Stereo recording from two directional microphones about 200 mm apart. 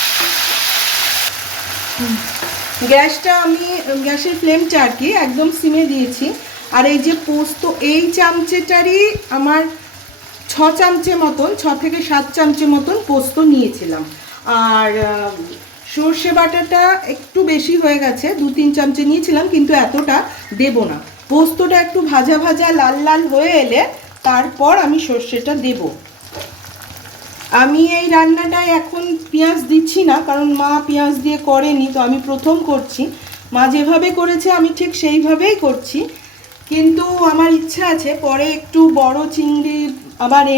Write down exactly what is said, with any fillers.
গ্যাসটা আমি গ্যাসের ফ্লেমটা আর কি একদম সিমে দিয়েছি। আর এই যে পোস্ত এই চামচেটারই আমার ছ চামচে মতন ছ থেকে সাত চামচে মতন পোস্ত নিয়েছিলাম। আর সর্ষে বাটাটা একটু বেশি হয়ে গেছে, দু তিন চামচে নিয়েছিলাম, কিন্তু এতটা দেব না। পোস্তটা একটু ভাজা ভাজা লাল লাল হয়ে এলে তারপর আমি সর্ষেটা দেব। আমি এই রান্নাটায় এখন পেঁয়াজ দিচ্ছি না, কারণ মা পেঁয়াজ দিয়ে করেনি, তো আমি প্রথম করছি। মা যেভাবে করেছে আমি ঠিক সেইভাবেই করছি, কিন্তু আমার ইচ্ছা আছে পরে একটু বড় চিংড়ি আবার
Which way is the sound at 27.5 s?
40° left (ahead or behind).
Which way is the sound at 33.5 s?
35° left (ahead or behind).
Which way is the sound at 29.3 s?
30° left (ahead or behind).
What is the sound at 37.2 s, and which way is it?
A woman's voice, 45° left (ahead or behind).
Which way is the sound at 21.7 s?
40° left (ahead or behind).